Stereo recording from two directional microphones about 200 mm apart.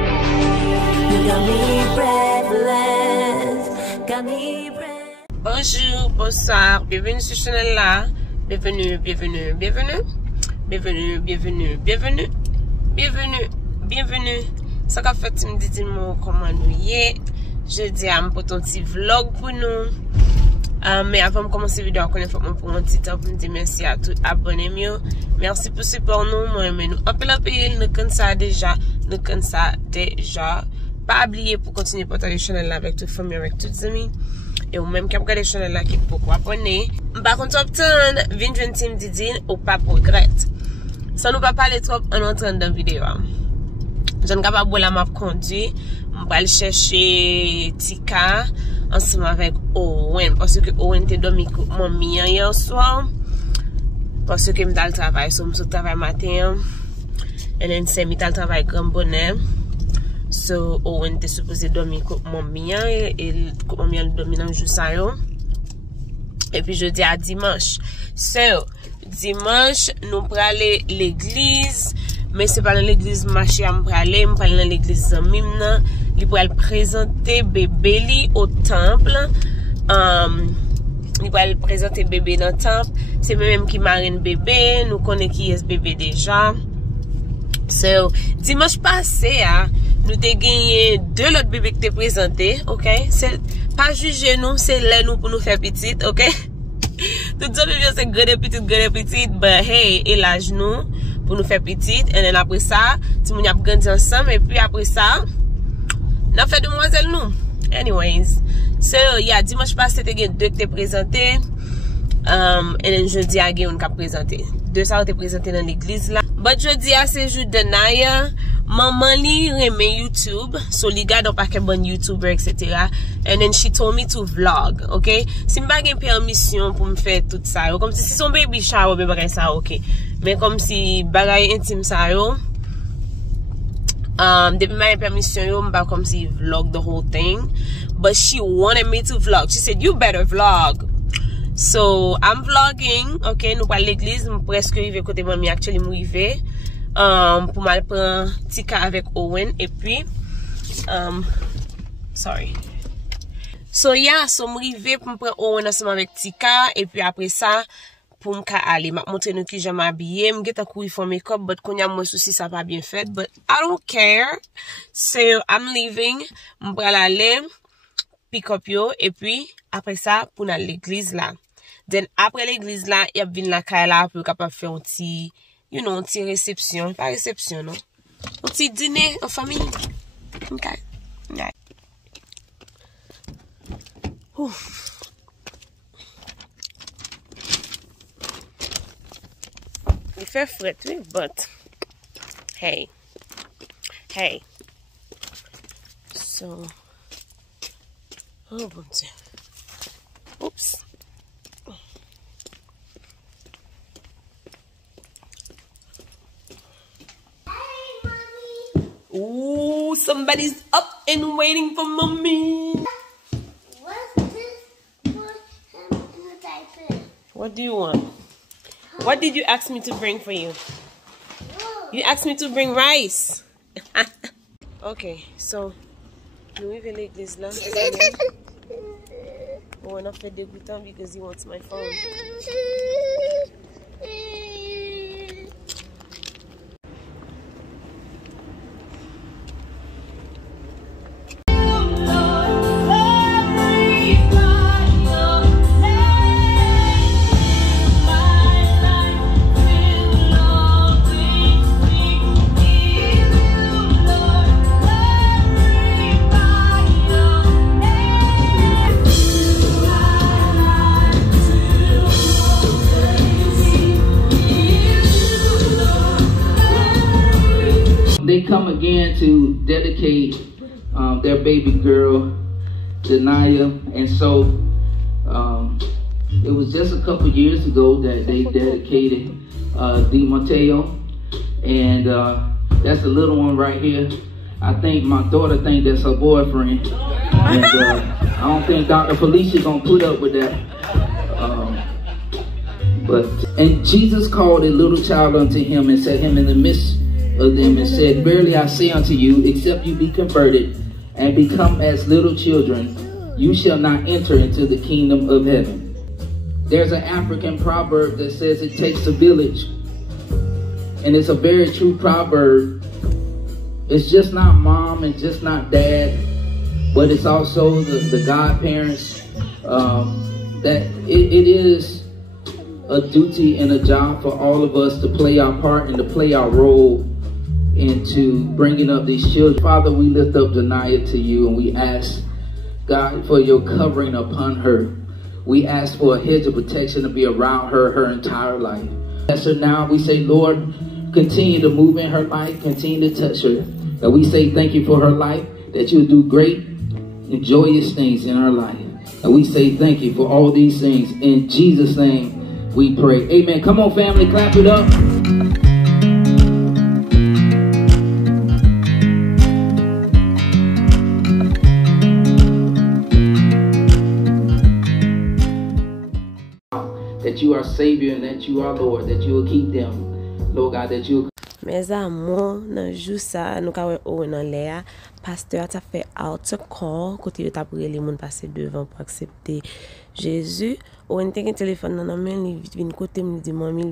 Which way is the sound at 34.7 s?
5° right (ahead or behind).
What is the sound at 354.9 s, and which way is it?
Music, centre (ahead or behind).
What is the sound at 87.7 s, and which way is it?
Speech, 5° right (ahead or behind).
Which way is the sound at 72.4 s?
Centre (ahead or behind).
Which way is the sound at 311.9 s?
20° left (ahead or behind).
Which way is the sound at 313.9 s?
15° left (ahead or behind).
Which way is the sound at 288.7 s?
10° left (ahead or behind).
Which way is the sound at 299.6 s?
20° left (ahead or behind).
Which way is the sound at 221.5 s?
5° right (ahead or behind).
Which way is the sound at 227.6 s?
15° right (ahead or behind).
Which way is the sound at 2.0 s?
Centre (ahead or behind).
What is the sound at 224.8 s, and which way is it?
A woman's voice, 5° right (ahead or behind).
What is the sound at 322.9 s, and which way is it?
A man's voice, 20° left (ahead or behind).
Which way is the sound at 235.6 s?
Centre (ahead or behind).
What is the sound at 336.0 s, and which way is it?
A man's voice, 20° left (ahead or behind).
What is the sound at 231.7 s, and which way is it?
Yodeling, 5° right (ahead or behind).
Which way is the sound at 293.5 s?
15° left (ahead or behind).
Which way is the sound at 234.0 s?
5° right (ahead or behind).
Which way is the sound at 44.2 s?
5° right (ahead or behind).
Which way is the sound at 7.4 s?
5° right (ahead or behind).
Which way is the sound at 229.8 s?
15° left (ahead or behind).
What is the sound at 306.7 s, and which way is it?
A man's voice, 20° left (ahead or behind).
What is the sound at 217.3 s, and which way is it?
Speech, 20° right (ahead or behind).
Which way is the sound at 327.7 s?
15° left (ahead or behind).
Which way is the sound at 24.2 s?
5° right (ahead or behind).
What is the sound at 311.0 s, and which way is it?
A man's voice, 20° left (ahead or behind).